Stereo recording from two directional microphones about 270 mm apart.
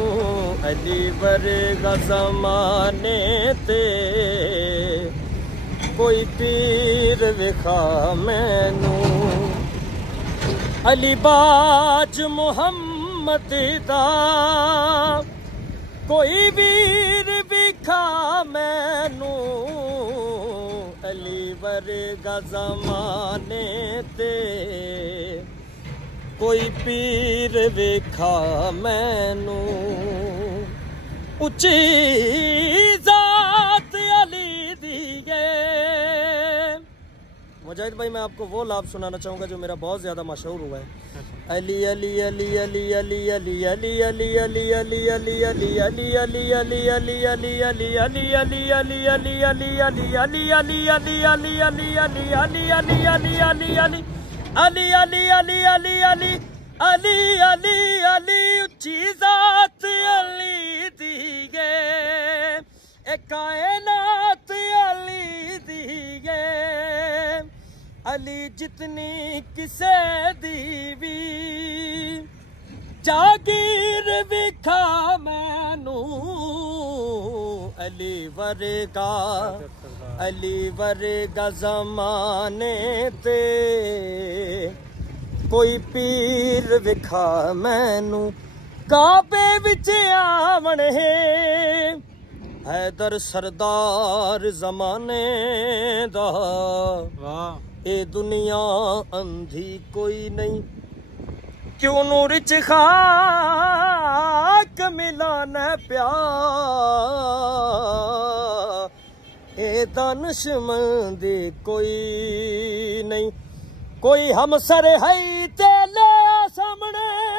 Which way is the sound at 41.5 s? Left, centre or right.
Centre.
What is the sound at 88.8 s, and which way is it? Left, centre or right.
Female singing, centre.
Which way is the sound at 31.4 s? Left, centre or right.
Left.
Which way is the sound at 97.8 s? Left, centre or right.
Centre.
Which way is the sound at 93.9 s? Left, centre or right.
Centre.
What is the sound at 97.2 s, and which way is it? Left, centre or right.
Speech, centre.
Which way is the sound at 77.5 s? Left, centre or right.
Centre.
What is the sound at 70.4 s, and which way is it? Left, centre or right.
Music, centre.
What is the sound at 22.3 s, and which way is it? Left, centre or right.
Music, centre.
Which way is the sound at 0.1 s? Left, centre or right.
Centre.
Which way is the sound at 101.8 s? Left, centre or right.
Centre.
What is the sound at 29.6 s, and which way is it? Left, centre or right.
Music, left.